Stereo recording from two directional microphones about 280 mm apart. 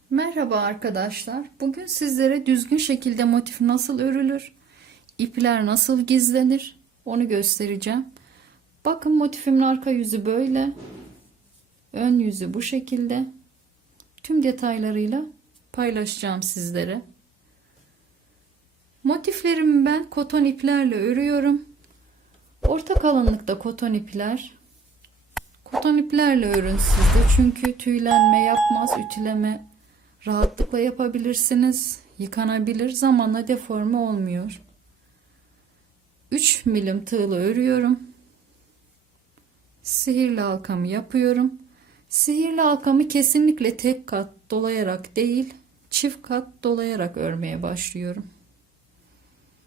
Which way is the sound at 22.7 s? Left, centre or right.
Right.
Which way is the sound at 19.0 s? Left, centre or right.
Right.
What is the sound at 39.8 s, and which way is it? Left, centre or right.
Speech, right.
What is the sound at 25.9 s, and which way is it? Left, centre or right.
A woman's voice, right.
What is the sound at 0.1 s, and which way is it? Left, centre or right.
Speech, right.